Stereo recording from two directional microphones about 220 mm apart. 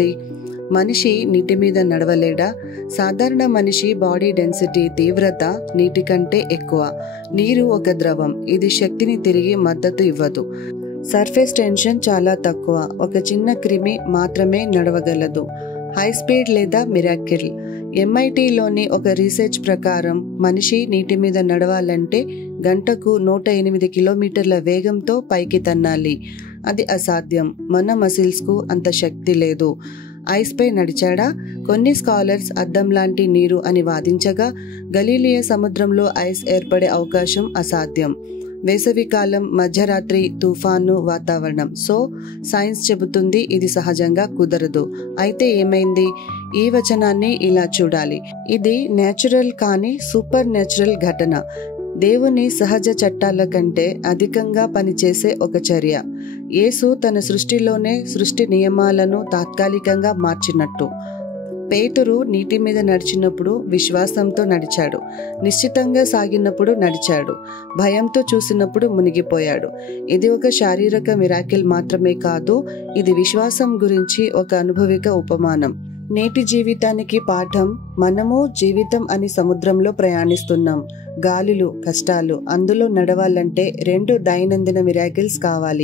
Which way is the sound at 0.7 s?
45° left (ahead or behind).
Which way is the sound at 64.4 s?
40° left (ahead or behind).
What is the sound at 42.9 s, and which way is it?
A woman's voice, 40° left (ahead or behind).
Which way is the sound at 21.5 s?
40° left (ahead or behind).